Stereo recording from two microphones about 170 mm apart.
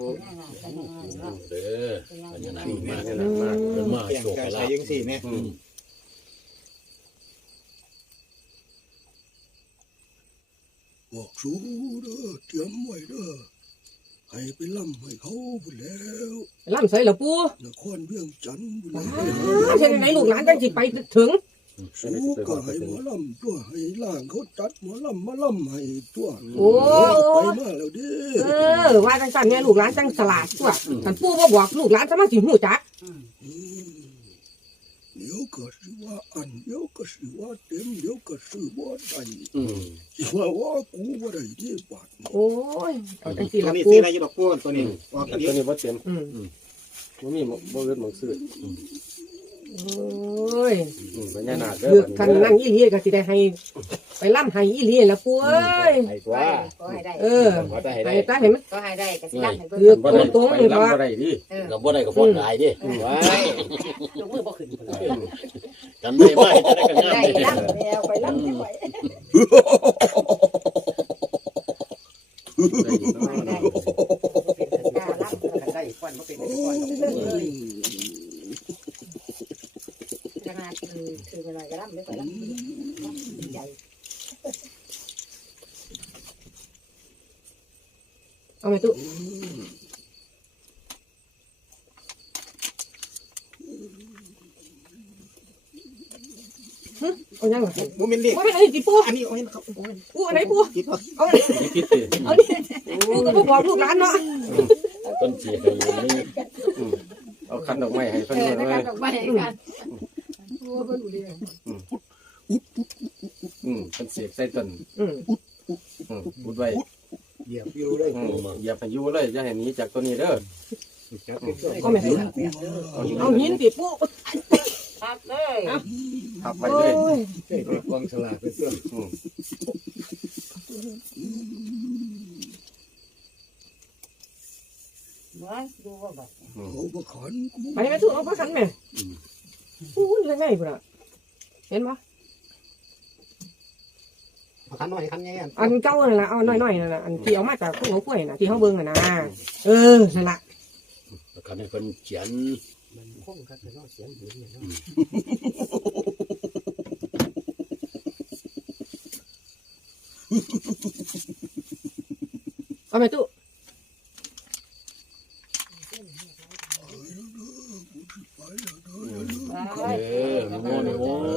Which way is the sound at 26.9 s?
20° right (ahead or behind).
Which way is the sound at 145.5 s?
25° right (ahead or behind).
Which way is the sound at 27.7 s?
Centre (ahead or behind).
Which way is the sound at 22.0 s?
5° right (ahead or behind).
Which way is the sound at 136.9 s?
5° right (ahead or behind).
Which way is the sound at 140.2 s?
25° right (ahead or behind).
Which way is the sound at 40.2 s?
Centre (ahead or behind).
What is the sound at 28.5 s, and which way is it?
Speech, 20° right (ahead or behind).